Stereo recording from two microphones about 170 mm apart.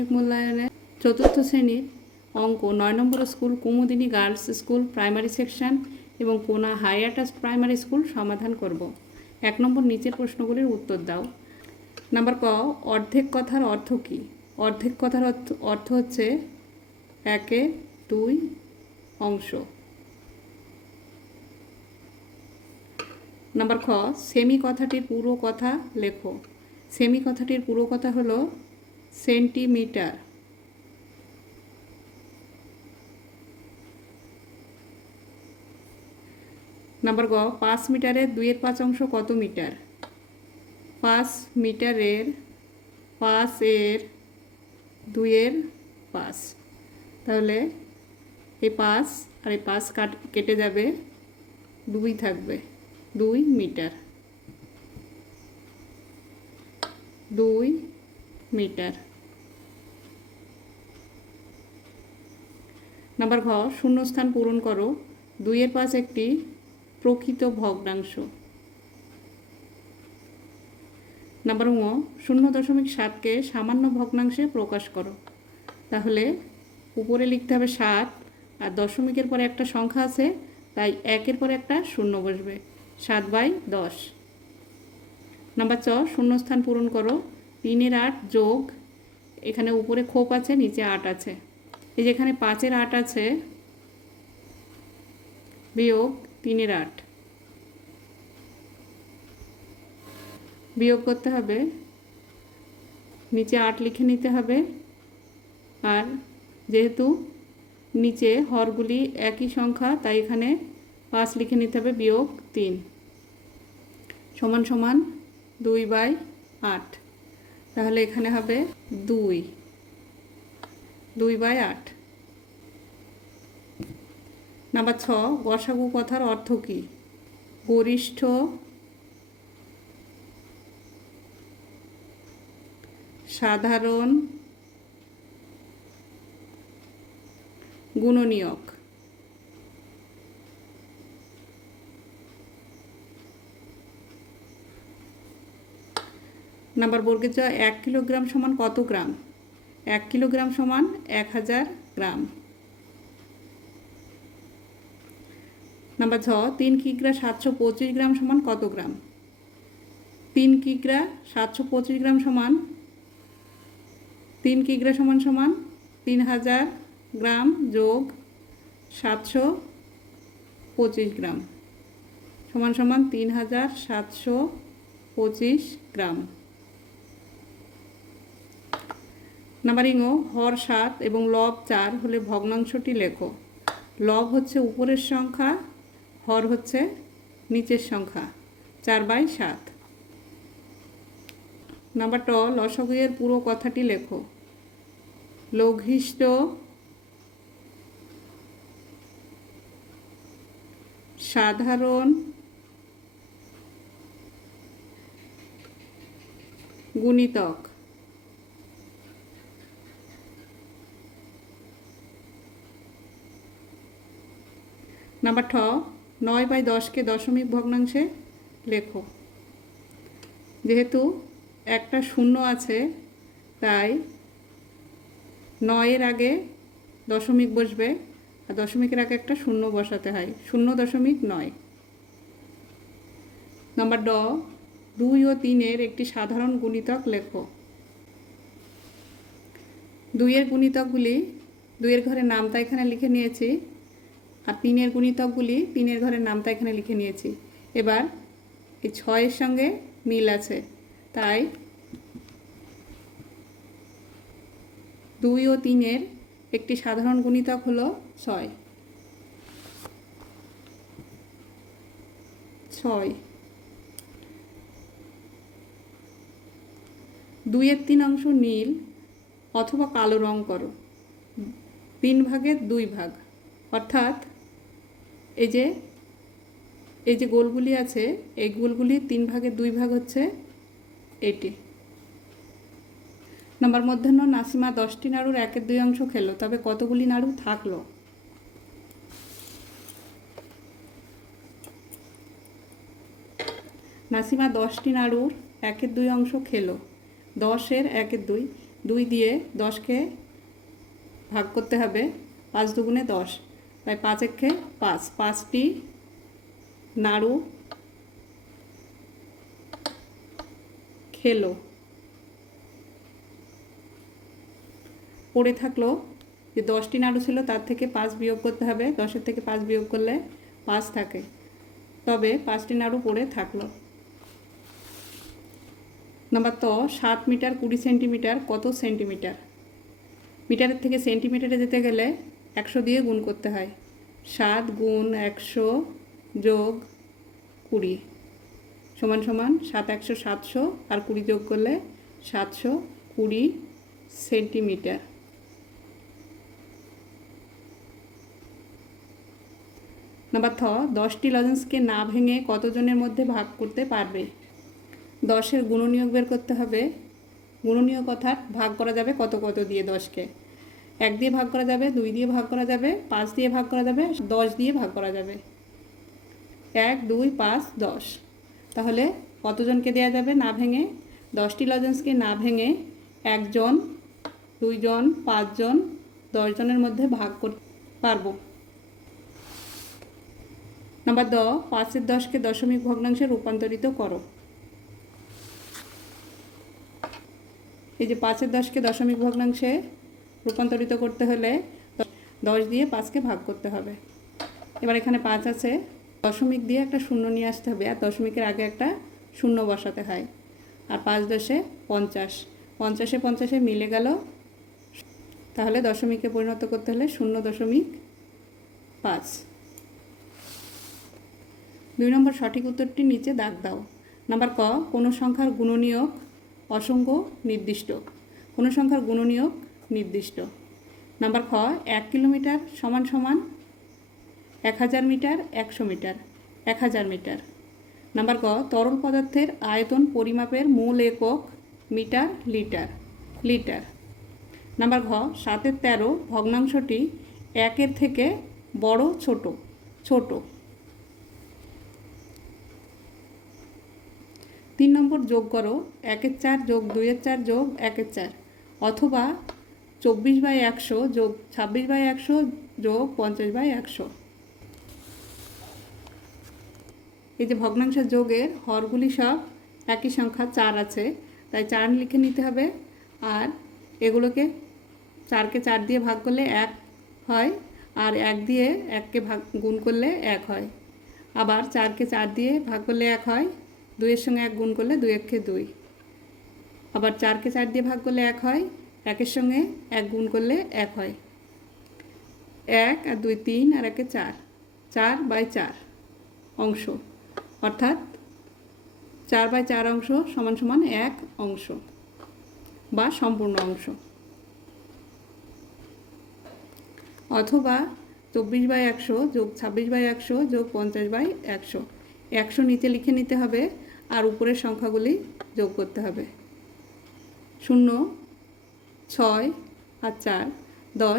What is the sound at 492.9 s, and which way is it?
Speech, 50° left (ahead or behind).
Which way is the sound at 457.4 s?
60° left (ahead or behind).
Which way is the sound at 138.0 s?
55° left (ahead or behind).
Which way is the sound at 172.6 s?
50° left (ahead or behind).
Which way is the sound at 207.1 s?
50° left (ahead or behind).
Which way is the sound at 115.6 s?
50° left (ahead or behind).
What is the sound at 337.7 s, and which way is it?
Speech, 50° left (ahead or behind).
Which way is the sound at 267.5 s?
50° left (ahead or behind).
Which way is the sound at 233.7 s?
45° left (ahead or behind).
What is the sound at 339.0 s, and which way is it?
A woman's voice, 50° left (ahead or behind).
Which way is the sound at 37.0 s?
55° left (ahead or behind).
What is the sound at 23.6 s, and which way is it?
A woman's voice, 55° left (ahead or behind).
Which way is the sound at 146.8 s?
55° left (ahead or behind).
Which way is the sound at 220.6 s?
55° left (ahead or behind).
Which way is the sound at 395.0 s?
45° left (ahead or behind).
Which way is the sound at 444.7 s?
50° left (ahead or behind).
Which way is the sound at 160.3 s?
50° left (ahead or behind).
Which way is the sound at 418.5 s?
50° left (ahead or behind).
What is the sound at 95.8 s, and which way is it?
A woman's voice, 55° left (ahead or behind).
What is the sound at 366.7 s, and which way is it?
A woman's voice, 45° left (ahead or behind).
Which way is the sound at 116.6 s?
50° left (ahead or behind).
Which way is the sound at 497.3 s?
60° left (ahead or behind).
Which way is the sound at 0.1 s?
55° left (ahead or behind).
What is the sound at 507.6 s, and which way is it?
Speech, 55° left (ahead or behind).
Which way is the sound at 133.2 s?
55° left (ahead or behind).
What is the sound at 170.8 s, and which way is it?
Speech, 55° left (ahead or behind).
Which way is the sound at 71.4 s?
55° left (ahead or behind).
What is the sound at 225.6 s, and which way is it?
Speech, 50° left (ahead or behind).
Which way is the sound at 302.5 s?
50° left (ahead or behind).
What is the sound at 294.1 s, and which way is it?
A woman's voice, 45° left (ahead or behind).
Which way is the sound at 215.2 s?
55° left (ahead or behind).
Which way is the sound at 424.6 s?
45° left (ahead or behind).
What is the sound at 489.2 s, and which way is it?
Speech, 50° left (ahead or behind).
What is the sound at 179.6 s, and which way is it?
Speech, 55° left (ahead or behind).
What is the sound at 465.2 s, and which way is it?
A woman's voice, 60° left (ahead or behind).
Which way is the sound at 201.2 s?
55° left (ahead or behind).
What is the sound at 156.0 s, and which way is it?
Speech, 55° left (ahead or behind).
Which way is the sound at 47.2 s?
50° left (ahead or behind).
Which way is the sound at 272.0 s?
50° left (ahead or behind).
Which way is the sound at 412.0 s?
50° left (ahead or behind).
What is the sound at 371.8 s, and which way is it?
A woman's voice, 45° left (ahead or behind).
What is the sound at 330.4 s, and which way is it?
A woman's voice, 50° left (ahead or behind).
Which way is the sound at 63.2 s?
55° left (ahead or behind).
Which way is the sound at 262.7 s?
50° left (ahead or behind).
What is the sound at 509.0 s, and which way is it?
A woman's voice, 55° left (ahead or behind).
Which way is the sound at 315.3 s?
45° left (ahead or behind).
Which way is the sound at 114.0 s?
50° left (ahead or behind).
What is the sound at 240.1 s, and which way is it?
A woman's voice, 55° left (ahead or behind).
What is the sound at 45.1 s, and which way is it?
A woman's voice, 55° left (ahead or behind).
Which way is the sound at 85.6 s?
55° left (ahead or behind).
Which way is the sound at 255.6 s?
55° left (ahead or behind).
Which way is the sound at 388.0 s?
45° left (ahead or behind).